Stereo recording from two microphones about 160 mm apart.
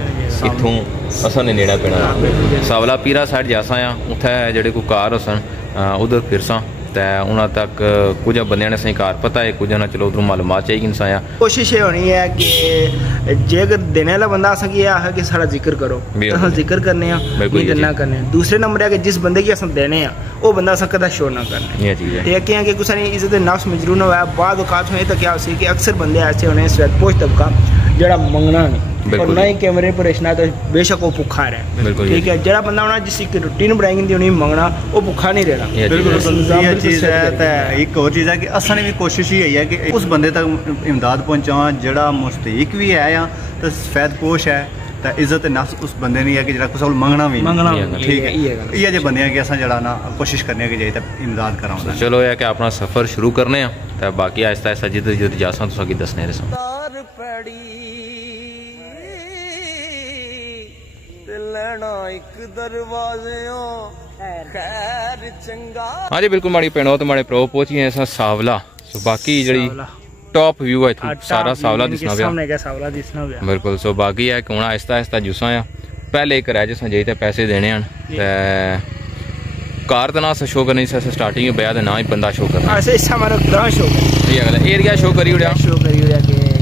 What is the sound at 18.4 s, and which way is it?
A man's voice, 20° right (ahead or behind).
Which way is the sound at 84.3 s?
Centre (ahead or behind).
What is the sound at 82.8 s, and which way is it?
Speech, 20° right (ahead or behind).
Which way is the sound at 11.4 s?
25° right (ahead or behind).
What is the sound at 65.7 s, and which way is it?
Speech, 20° left (ahead or behind).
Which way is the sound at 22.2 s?
20° right (ahead or behind).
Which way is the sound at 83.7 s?
55° right (ahead or behind).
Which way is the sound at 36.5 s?
15° right (ahead or behind).